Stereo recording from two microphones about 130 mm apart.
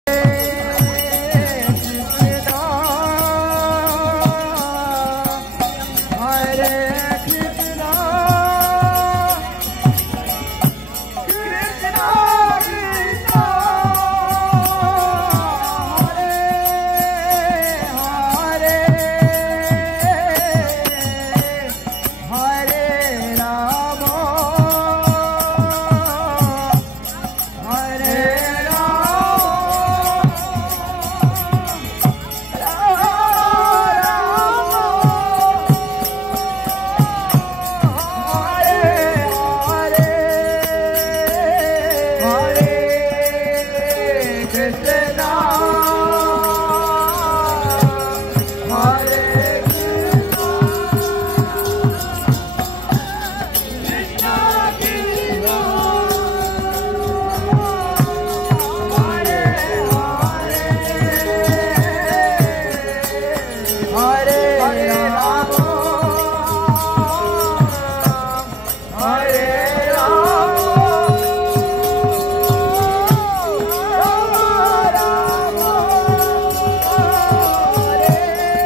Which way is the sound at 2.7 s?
25° right (ahead or behind).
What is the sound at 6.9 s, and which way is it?
Music, 15° right (ahead or behind).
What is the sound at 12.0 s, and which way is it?
Music, 15° right (ahead or behind).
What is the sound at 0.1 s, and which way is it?
Music, 10° right (ahead or behind).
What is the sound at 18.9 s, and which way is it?
Music, centre (ahead or behind).